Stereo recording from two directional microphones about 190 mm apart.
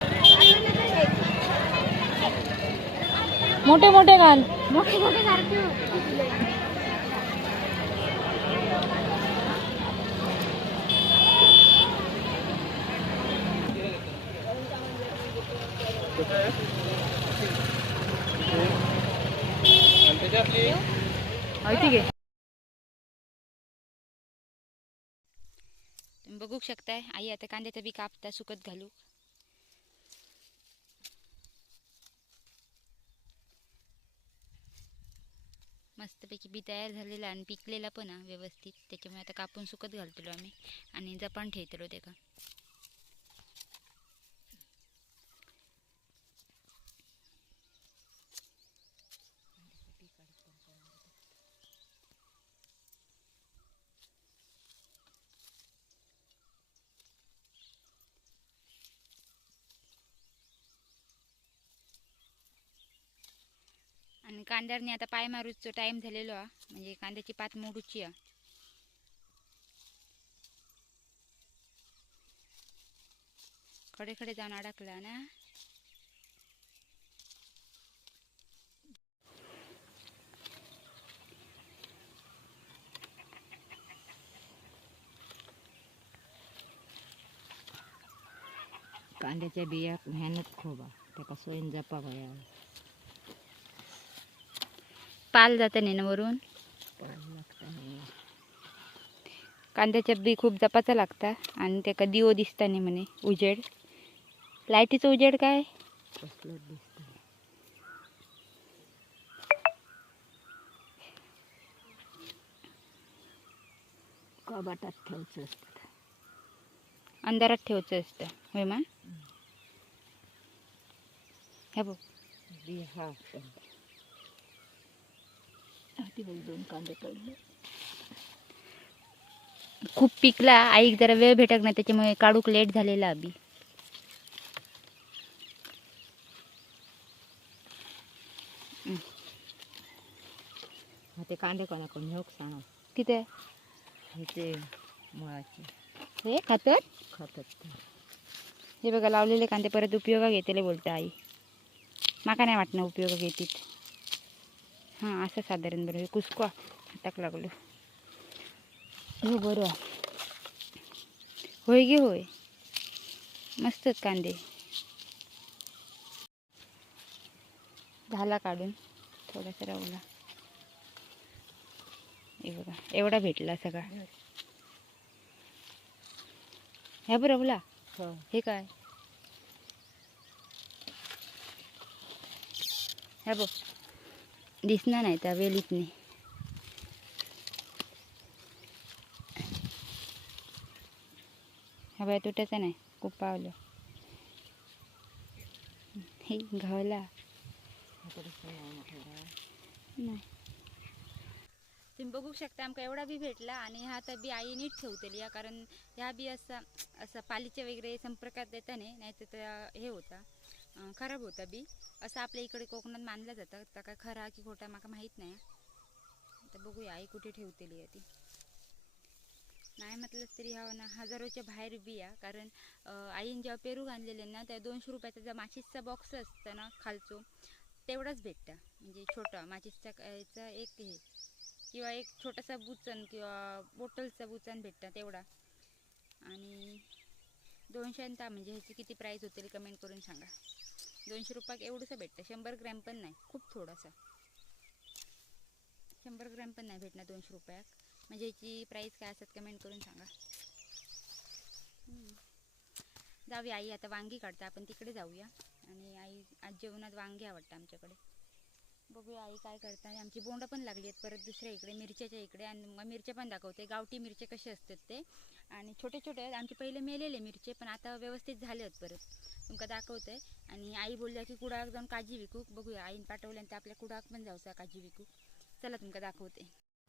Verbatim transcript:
मोठे मोठे घाल, मोठे मोठे घाल. ठीक आहे. तुम्ही बघू शकताय आई आता कांद्याचं बी कापता सुकत घालू. मस्तपैकी बी तयार झालेला आणि पिकलेला पण हा व्यवस्थित, त्याच्यामुळे आता कापून सुकत घालतो आम्ही आणि जपान ठेवतो ते का. आणि कांद्याने आता पाय मारूचा टाइम झालेलो हा, म्हणजे कांद्याची पात मोडूची हा. खडे खडे जाऊन अडकला ना. कांद्याच्या बिया मेहनत खोबा त्या सोयीन जपा बाया. पाल जात नाही ना वरून, कांद्याच्या बी खूप जपाचा लागता आणि ते का दिवो दिसता नाही म्हणे उजेड, लाईटीचा उजेड काय कबाटात ठेवायचं असतं, अंधारात ठेवायचं असतं होय मा. ह्या बघ हा दोन कांदे पडले. खूप पिकला, आईक जरा वेळ भेटक ना त्याच्यामुळे काढूक लेट झालेला अभि. ते कांदे कोणा कोण घेऊ सांगा किती ते मुळाचे हे खातात खातात. हे बघा लावलेले कांदे परत उपयोगा घेतले बोलता आई. माका नाही वाटणं उपयोगा घेतील. हां असं साधारण बरं. हे कुसको हाताक लागलो हो बरं होय गे होय मस्तच कांदे. झाला काढून थोडासा रावला. हे बघा एवढा भेटला सगळा. ह्या बरं रावला हे काय ह्या बघ दिसणार नाही त्या वेलीत नाही. हा बाय तुटायचा नाही खूप पावलं हे घावला नाही. तुम्ही बघू शकता आमका एवढा बी भेटला आणि हा तर बी आई नीट ठेवतली या, कारण ह्या बी असा असं पालीचे वगैरे संपर्कात देता नाही नाही तर हे होता खराब होता बी असं आपल्या इकडे कोकणात मानलं जातं. तर काय खरा की खोटा माका माहीत नाही. तर बघूया आई कुठे ठेवतेली ती. नाही म्हटलं तरी हा ना हजारोच्या बाहेर बिया, कारण आईन जेव्हा पेरू घाललेले ना त्या दोनशे रुपयाचा जो माचीसचा बॉक्स असतं ना खालचो तेवढाच भेटतं, म्हणजे छोटा माचीसचा याचा एक हे किंवा एक छोटासा बुचन किंवा बॉटलचा बुचन भेटतं तेवढा. आणि दोनशेंता म्हणजे ह्याची किती प्राईस होतील कमेंट करून सांगा. दोनशे रुपयाक एवढंसं भेटतं, शंभर ग्रॅम पण नाही, खूप थोडासा शंभर ग्रॅम पण नाही भेटणार दोनशे रुपयाक. म्हणजे ह्याची प्राईस काय असतात कमेंट करून सांगा. जाऊया आई आता वांगी काढता आपण तिकडे जाऊया. आणि आई आज जेवणात वांगी आवडतं आमच्याकडे. बघूया आई काय करता. आणि आमची बोंडं पण लागली आहेत परत दुसऱ्या इकडे मिरच्याच्या इकडे. आणि मग मिरच्या पण दाखवते गावठी मिरचे कसे असतात ते. आणि छोटे छोटे आहेत आमचे पहिले मेलेले मिरचे पण आता व्यवस्थित झाले आहेत परत तुमका दाखवते. आणि आई बोलल्या की कुडाक जाऊन काजी विकू. बघूया आईन पाठवल्यानंतर आपल्या कुडाक पण जाऊचा काजी विकू. चला तुमका दाखवते.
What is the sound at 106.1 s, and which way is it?
Insect, 10° right (ahead or behind).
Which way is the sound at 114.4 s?
15° left (ahead or behind).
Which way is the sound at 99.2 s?
Centre (ahead or behind).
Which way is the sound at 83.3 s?
Centre (ahead or behind).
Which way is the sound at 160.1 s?
5° right (ahead or behind).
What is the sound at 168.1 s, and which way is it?
Speech, 15° right (ahead or behind).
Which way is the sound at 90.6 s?
25° right (ahead or behind).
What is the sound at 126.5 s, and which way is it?
Speech, centre (ahead or behind).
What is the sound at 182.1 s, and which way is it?
Patter, 35° right (ahead or behind).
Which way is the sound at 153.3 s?
25° right (ahead or behind).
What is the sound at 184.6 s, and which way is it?
Speech, centre (ahead or behind).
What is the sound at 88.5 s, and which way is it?
Chicken, 45° right (ahead or behind).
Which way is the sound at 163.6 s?
Centre (ahead or behind).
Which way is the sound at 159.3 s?
20° right (ahead or behind).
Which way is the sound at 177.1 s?
10° left (ahead or behind).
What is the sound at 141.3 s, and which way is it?
Speech, 25° right (ahead or behind).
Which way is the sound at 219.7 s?
Centre (ahead or behind).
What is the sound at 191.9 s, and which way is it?
Speech, 5° right (ahead or behind).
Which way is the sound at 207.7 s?
5° right (ahead or behind).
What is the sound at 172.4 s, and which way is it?
Speech, 5° left (ahead or behind).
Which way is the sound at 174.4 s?
Centre (ahead or behind).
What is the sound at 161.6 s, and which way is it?
Speech, 5° right (ahead or behind).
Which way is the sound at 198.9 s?
5° right (ahead or behind).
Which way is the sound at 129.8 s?
5° left (ahead or behind).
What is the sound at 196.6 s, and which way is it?
Speech, 5° left (ahead or behind).